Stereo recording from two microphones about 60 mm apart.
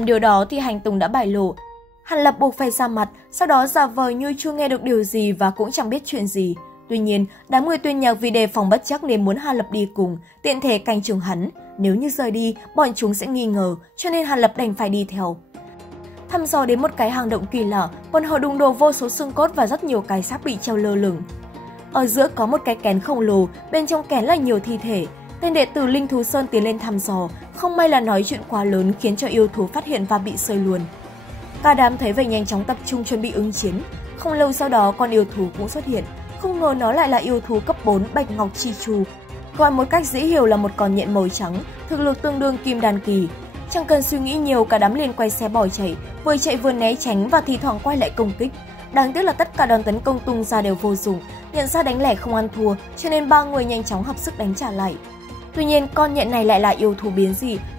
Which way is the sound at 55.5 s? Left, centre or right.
Left.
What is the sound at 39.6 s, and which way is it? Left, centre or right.
A woman's voice, left.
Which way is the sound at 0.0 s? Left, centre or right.
Centre.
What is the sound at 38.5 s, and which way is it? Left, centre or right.
Speech, left.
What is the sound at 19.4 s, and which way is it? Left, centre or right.
A woman's voice, left.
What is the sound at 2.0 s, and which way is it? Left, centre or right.
A woman's voice, left.